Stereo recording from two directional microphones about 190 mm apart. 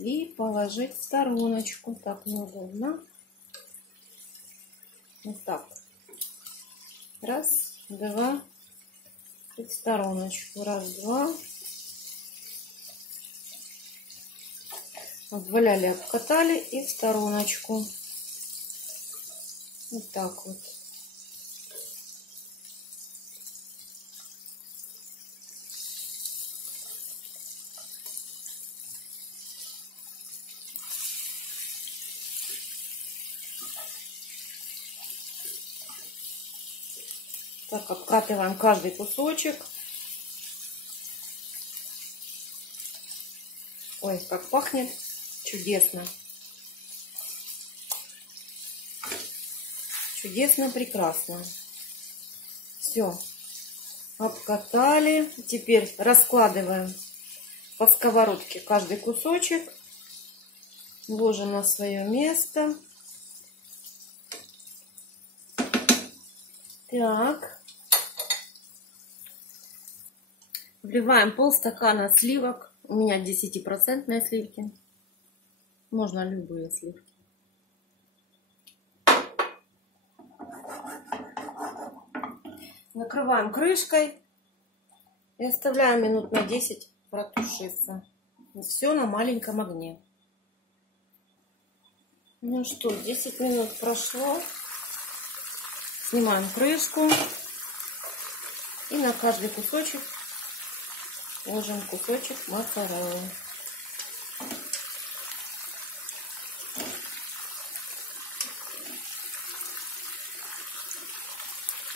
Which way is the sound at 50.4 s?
45° left (ahead or behind).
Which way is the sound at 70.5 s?
50° left (ahead or behind).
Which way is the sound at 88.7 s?
45° left (ahead or behind).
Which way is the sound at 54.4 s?
45° left (ahead or behind).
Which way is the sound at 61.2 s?
40° left (ahead or behind).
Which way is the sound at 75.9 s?
55° left (ahead or behind).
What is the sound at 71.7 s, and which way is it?
A woman's voice, 50° left (ahead or behind).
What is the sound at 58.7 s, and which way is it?
Speech, 45° left (ahead or behind).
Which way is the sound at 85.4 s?
40° left (ahead or behind).